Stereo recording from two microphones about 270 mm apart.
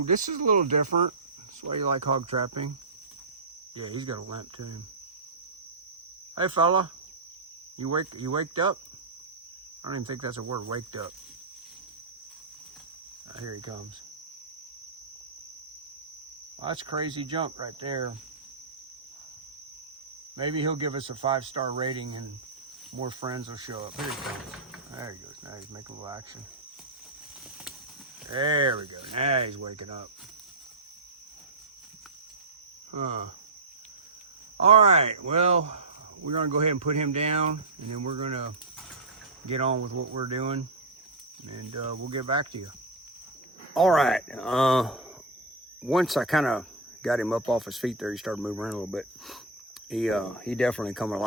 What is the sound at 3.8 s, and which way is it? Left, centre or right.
Speech, centre.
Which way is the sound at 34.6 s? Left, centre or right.
Right.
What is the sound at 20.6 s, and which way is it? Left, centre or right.
Speech, centre.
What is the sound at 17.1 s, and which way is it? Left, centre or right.
Speech, centre.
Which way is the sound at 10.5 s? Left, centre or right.
Right.